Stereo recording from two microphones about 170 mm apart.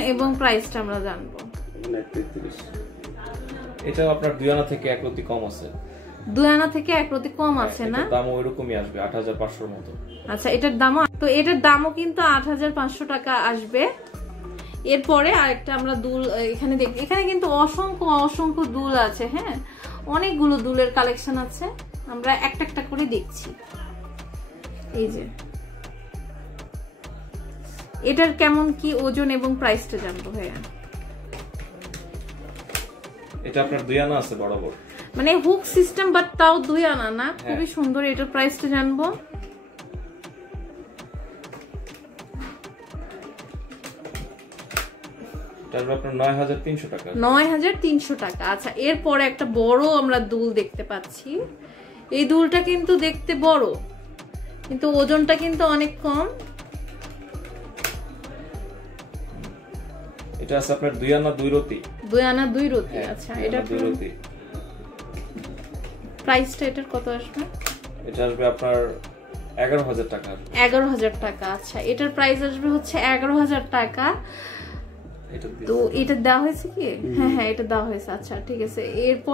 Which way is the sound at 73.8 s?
15° left (ahead or behind).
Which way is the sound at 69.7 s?
Centre (ahead or behind).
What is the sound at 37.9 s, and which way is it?
Speech, 10° left (ahead or behind).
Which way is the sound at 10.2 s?
10° left (ahead or behind).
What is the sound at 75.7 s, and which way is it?
A woman's voice, 15° left (ahead or behind).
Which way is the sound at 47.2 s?
20° left (ahead or behind).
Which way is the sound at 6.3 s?
10° left (ahead or behind).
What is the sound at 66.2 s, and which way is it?
A woman's voice, centre (ahead or behind).